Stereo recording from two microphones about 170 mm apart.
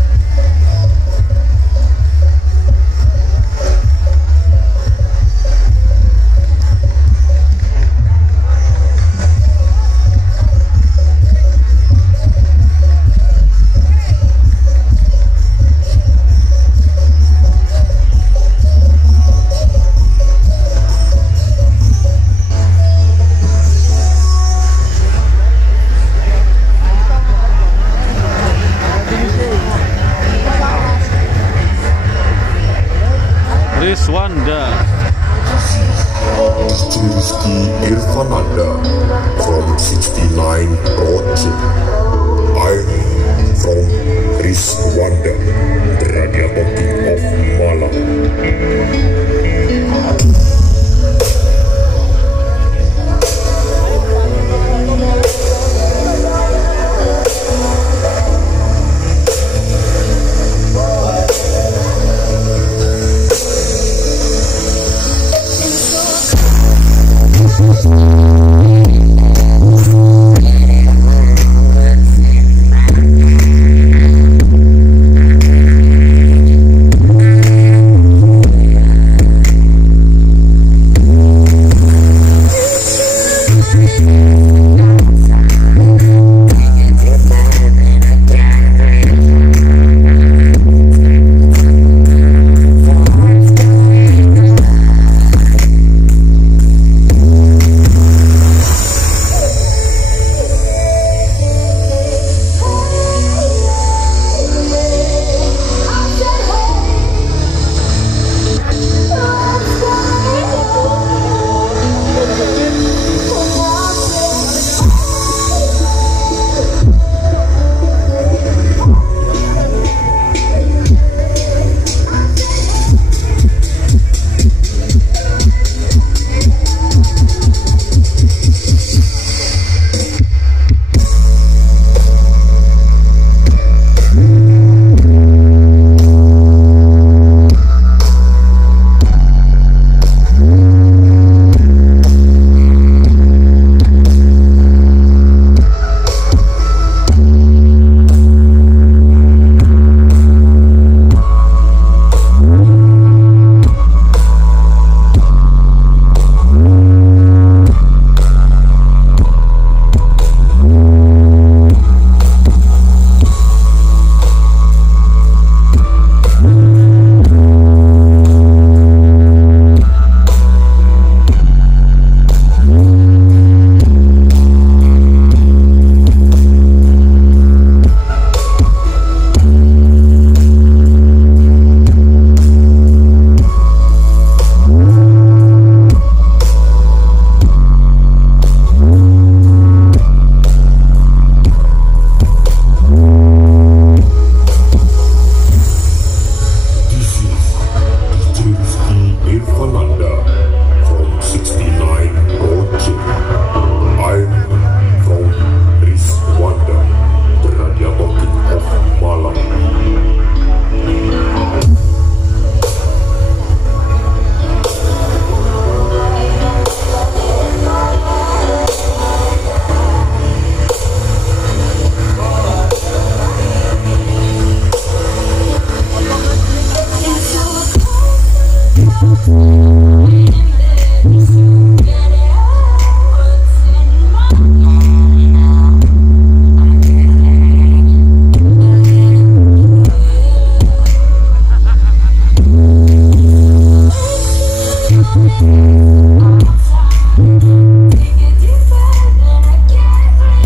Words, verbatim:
Rizwanda Distri Rizky Irfananda from sixty-nine Roche. I'm from Rizwanda, Radiatoki of Malang.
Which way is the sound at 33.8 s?
45° left (ahead or behind).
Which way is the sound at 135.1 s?
70° left (ahead or behind).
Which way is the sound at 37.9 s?
5° left (ahead or behind).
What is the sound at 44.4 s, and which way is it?
Music, 60° left (ahead or behind).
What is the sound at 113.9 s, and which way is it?
Music, 5° left (ahead or behind).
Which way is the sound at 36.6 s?
25° left (ahead or behind).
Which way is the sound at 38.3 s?
25° left (ahead or behind).